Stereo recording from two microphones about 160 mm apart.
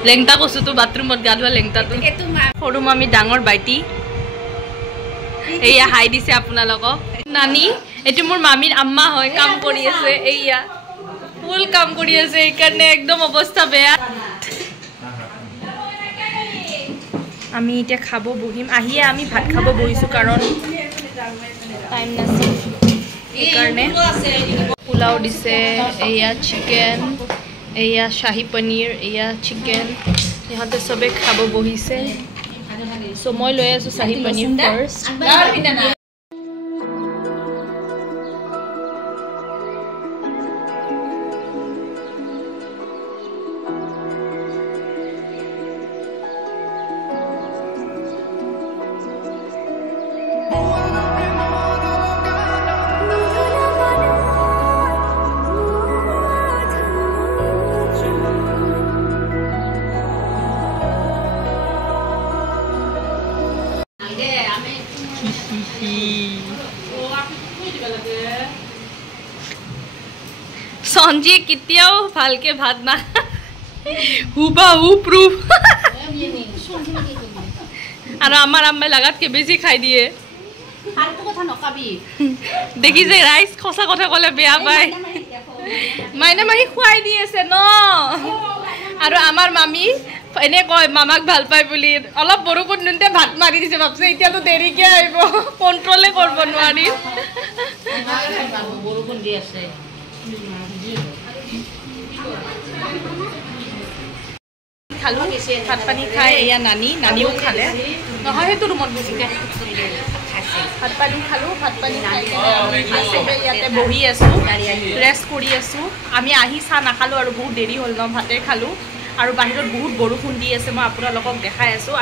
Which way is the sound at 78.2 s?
Centre (ahead or behind).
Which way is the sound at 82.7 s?
5° left (ahead or behind).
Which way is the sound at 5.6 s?
5° left (ahead or behind).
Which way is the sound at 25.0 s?
10° left (ahead or behind).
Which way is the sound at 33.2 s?
10° right (ahead or behind).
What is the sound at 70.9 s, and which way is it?
Speech, 5° left (ahead or behind).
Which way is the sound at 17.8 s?
5° right (ahead or behind).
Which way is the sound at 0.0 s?
5° left (ahead or behind).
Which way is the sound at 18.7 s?
5° left (ahead or behind).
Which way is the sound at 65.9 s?
5° left (ahead or behind).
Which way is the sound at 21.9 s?
20° left (ahead or behind).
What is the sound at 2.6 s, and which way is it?
A woman's voice, 5° left (ahead or behind).